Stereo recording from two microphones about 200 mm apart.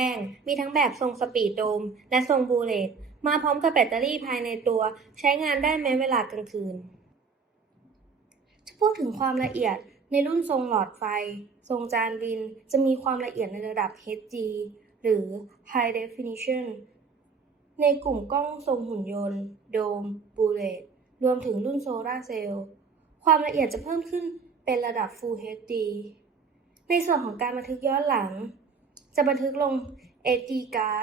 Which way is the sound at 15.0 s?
45° right (ahead or behind).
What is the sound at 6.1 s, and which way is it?
A woman's voice, centre (ahead or behind).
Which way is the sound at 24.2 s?
50° right (ahead or behind).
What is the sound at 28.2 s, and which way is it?
A woman's voice, 55° right (ahead or behind).